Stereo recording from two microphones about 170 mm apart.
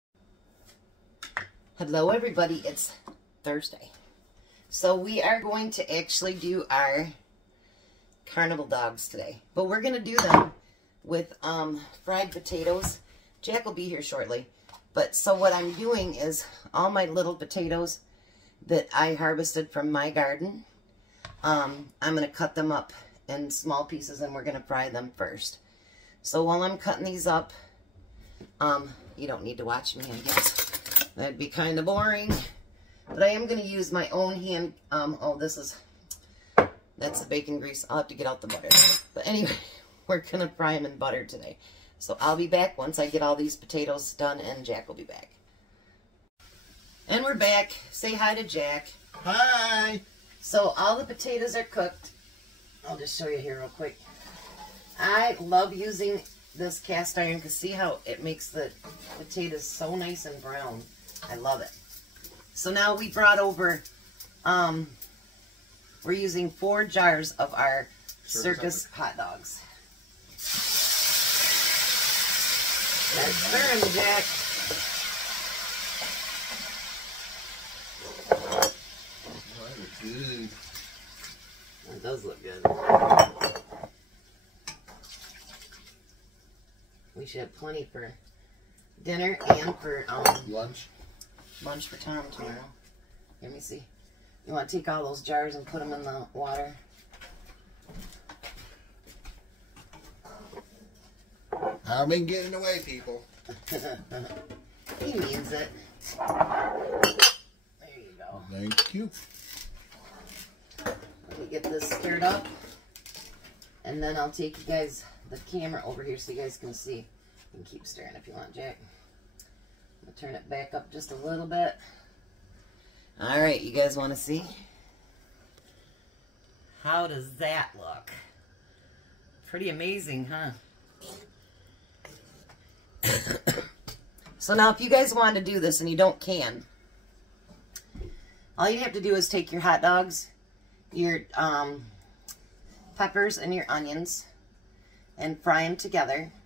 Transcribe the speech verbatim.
Hello everybody, it's Thursday. So we are going to actually do our carnival dogs today. But we're going to do them with um, fried potatoes. Jack will be here shortly. But so what I'm doing is all my little potatoes that I harvested from my garden, um, I'm going to cut them up in small pieces and we're going to fry them first. So while I'm cutting these up, um, you don't need to watch me, I guess. That'd be kind of boring. But I am going to use my own hand. Um, oh, this is, that's the bacon grease. I'll have to get out the butter. But anyway, we're going to fry them in butter today. So I'll be back once I get all these potatoes done, and Jack will be back. And we're back. Say hi to Jack. Hi. So all the potatoes are cooked. I'll just show you here real quick. I love using this cast iron because see how it makes the potatoes so nice and brown. I love it. So now we brought over, um, we're using four jars of our Circus, Circus hot dogs. That's stirring, Jack. Oh, that looks good. That does look good. We should have plenty for dinner and for um, lunch. Lunch for Tom tomorrow. Let me see. You want to take all those jars and put them in the water? I've been getting away, people. He means it. There you go. Thank you. Let me get this stirred up. And then I'll take you guys the camera over here so you guys can see. You can keep stirring if you want, Jack. I'm going to turn it back up just a little bit. Alright, you guys want to see? How does that look? Pretty amazing, huh? So now if you guys want to do this and you don't can, all you have to do is take your hot dogs, your um, peppers and your onions and fry them together.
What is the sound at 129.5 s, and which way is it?
Speech, 45° left (ahead or behind).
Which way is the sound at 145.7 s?
20° left (ahead or behind).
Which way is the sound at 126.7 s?
40° left (ahead or behind).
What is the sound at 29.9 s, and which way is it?
Cutlery, 5° right (ahead or behind).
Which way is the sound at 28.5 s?
25° left (ahead or behind).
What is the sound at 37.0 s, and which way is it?
Speech, 25° left (ahead or behind).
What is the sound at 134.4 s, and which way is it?
Speech, 15° left (ahead or behind).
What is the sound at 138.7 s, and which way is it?
Speech, 20° left (ahead or behind).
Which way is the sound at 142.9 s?
15° left (ahead or behind).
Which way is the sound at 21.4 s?
20° left (ahead or behind).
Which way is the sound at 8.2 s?
25° left (ahead or behind).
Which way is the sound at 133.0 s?
35° left (ahead or behind).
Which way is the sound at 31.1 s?
25° left (ahead or behind).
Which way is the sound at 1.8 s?
25° left (ahead or behind).